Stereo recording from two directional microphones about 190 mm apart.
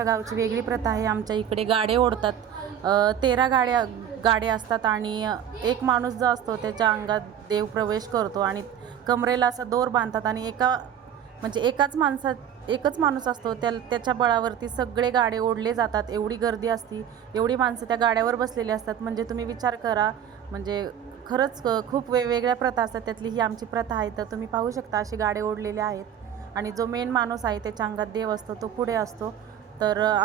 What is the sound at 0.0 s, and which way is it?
A woman's voice, 15° right (ahead or behind).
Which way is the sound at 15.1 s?
20° right (ahead or behind).